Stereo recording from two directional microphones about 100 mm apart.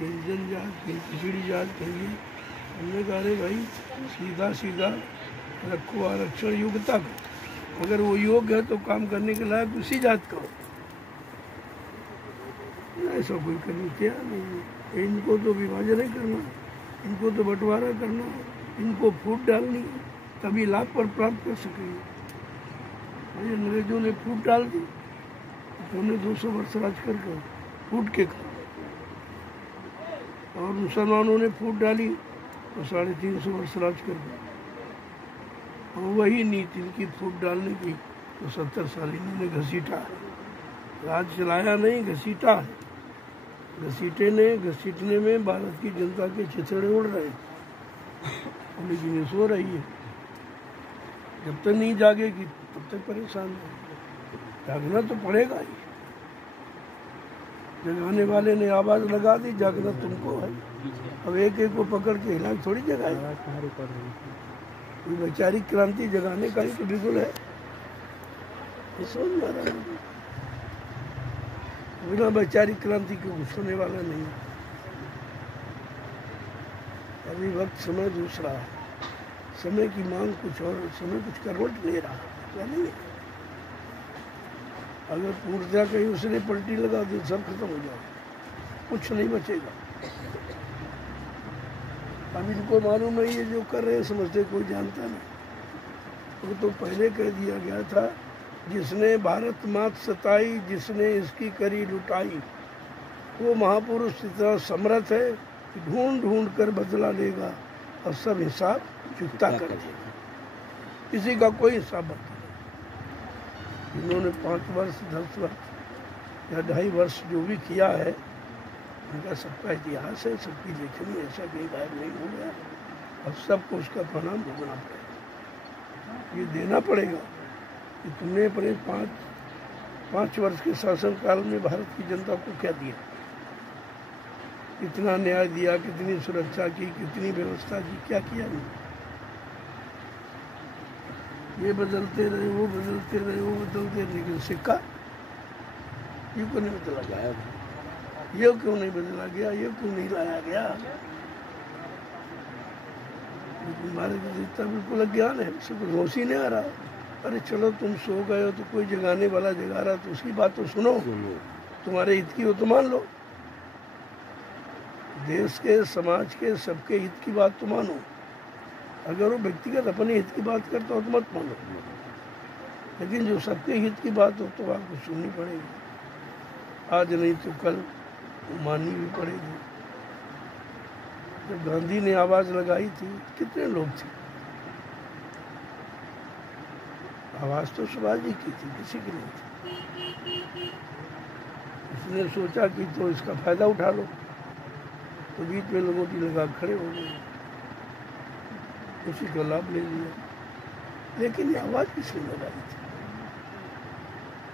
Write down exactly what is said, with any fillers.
व्यंजन याद करिए, खिचड़ी याद करिए। हमने कहा अरे भाई सीधा सीधा रखो आरक्षण योग्यता को, अगर वो योग्य है तो काम करने के लायक उसी जात का हो, ऐसा कोई करनी तैयार नहीं। इनको तो विभाजन ही करना, इनको तो बंटवारा करना, इनको फूट डालनी, तभी लाभ पर प्राप्त कर सकेंगे। अंग्रेजों ने फूट डाल दी तो हमने दो सौ वर्ष राज कर कर फूट के खा, और मुसलमानों ने फूट डाली तो साढ़े तीन सौ वर्ष राज कर गए। और वही नीति इनकी फूट डालने की तो सत्तर साल इन्होंने घसीटा है, राज चलाया नहीं, घसीटा है। घसीटे ने घसीटने में भारत की जनता के छिछड़े उड़ रहे हैं, लेकिन ये सो रही है। जब तक नहीं जागेगी तब तक परेशान रहेगी, जागना तो पड़ेगा ही। जगाने वाले ने आवाज लगा दी, जागना तुमको है। अब एक एक को पकड़ के हिला थोड़ी जगाए, वैचारिक क्रांति जगाने का ही तो बिल्कुल है। समझ आ रहा है, बिना वैचारिक क्रांति के कुछ होने वाला नहीं। अभी वक्त समय दूसरा है, समय की मांग कुछ और, समय कुछ करवट ले रहा क्या नहीं है। अगर पूर्णतः कहीं उसने पलटी लगा दी सब खत्म हो जाए, कुछ नहीं बचेगा। अब इनको मालूम है ये जो कर रहे हैं, समझते कोई जानता नहीं। वो तो पहले कह दिया गया था, जिसने भारत मात सताई, जिसने इसकी करी लुटाई, वो महापुरुष इतना समर्थ है कि ढूंढ ढूंढ कर बदला लेगा और सब हिसाब चुकता कर देगा, किसी का कोई हिसाब नहीं। इन्होंने पाँच वर्ष दस वर्ष या ढाई वर्ष जो भी किया है, उनका सबका इतिहास है, सबकी लेखनी, ऐसा कहीं गायब नहीं हो गया। अब सबको उसका परिणाम भोगना पड़ेगा, ये देना पड़ेगा कि तुमने अपने पाँच पाँच वर्ष के शासनकाल में भारत की जनता को क्या दिया, कितना न्याय दिया, कितनी सुरक्षा की, कितनी व्यवस्था की, क्या किया नहीं। ये बदलते रहे, वो बदलते रहे, वो बदलते रहे, लेकिन सिक्का ये क्यों नहीं बदला गया, ये क्यों नहीं बदला गया, ये क्यों नहीं लाया गया। हमारे को बिल्कुल अज्ञान है, उसे कुछ होश ही नहीं आ रहा। अरे चलो तुम सो गए हो तो कोई जगाने वाला जगा रहा तो उसकी बात तो सुनो, तुम्हारे हित की हो तो मान लो, देश के समाज के सबके हित की बात तो मानो। अगर वो व्यक्तिगत अपने हित की बात करता हो तो मत मानो, लेकिन जो सबके हित की बात हो तो आपको सुननी पड़ेगी। आज नहीं तो कल माननी भी पड़ेगी। जब गांधी ने आवाज लगाई थी कितने लोग थे, आवाज तो सुभाष जी की थी, किसी की नहीं थी। उसने सोचा कि तो इसका फायदा उठा लो, तो बीच में लोगों की लगा खड़े हो गए, उसी का लाभ ले लिया। लेकिन ये आवाज किसने लगाई थी?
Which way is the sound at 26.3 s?
10° right (ahead or behind).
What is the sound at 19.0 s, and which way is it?
Speech, 20° right (ahead or behind).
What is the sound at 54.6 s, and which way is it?
A man's voice, 15° right (ahead or behind).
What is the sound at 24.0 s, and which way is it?
Speech, 20° right (ahead or behind).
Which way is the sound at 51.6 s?
15° right (ahead or behind).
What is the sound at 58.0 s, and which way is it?
A man's voice, 15° right (ahead or behind).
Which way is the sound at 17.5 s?
20° right (ahead or behind).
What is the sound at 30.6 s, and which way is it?
Speech, 15° right (ahead or behind).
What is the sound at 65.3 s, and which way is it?
Speech, 40° right (ahead or behind).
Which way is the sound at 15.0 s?
30° right (ahead or behind).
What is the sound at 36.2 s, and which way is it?
Speech, 15° right (ahead or behind).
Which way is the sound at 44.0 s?
30° right (ahead or behind).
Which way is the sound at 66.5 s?
Centre (ahead or behind).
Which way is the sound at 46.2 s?
30° right (ahead or behind).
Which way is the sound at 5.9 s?
Centre (ahead or behind).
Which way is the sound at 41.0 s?
20° right (ahead or behind).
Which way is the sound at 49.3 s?
15° right (ahead or behind).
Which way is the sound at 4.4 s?
Centre (ahead or behind).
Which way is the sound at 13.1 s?
10° right (ahead or behind).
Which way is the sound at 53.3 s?
10° right (ahead or behind).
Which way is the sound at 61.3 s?
35° right (ahead or behind).